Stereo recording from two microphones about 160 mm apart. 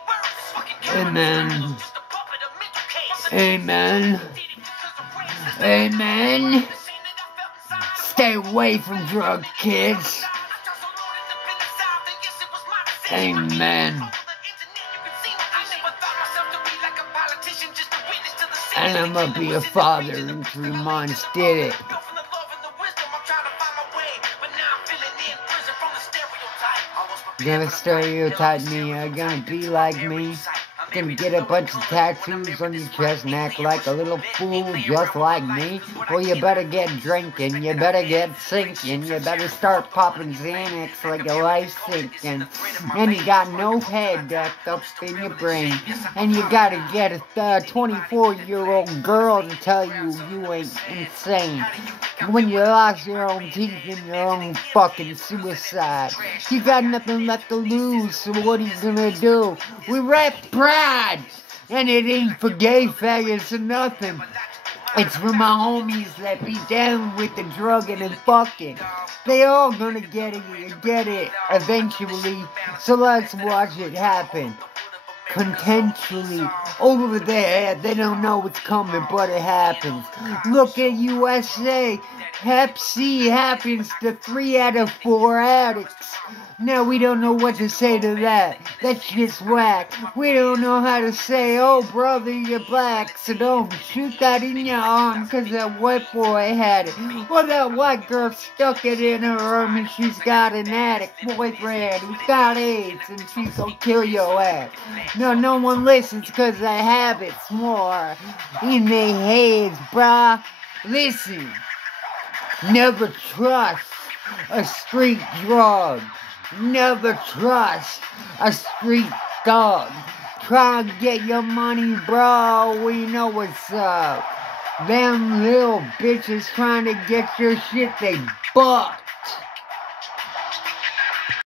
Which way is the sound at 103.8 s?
Centre (ahead or behind).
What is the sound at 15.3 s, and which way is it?
Music, 55° left (ahead or behind).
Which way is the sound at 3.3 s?
15° left (ahead or behind).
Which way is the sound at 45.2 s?
5° left (ahead or behind).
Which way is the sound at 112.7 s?
Centre (ahead or behind).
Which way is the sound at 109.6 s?
20° left (ahead or behind).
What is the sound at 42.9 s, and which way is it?
Speech, 5° left (ahead or behind).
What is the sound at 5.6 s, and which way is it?
Speech, 10° left (ahead or behind).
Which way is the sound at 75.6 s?
15° left (ahead or behind).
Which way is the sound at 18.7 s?
Centre (ahead or behind).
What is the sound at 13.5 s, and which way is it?
Speech, 5° left (ahead or behind).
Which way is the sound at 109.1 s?
25° left (ahead or behind).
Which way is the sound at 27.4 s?
Centre (ahead or behind).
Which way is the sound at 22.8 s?
55° left (ahead or behind).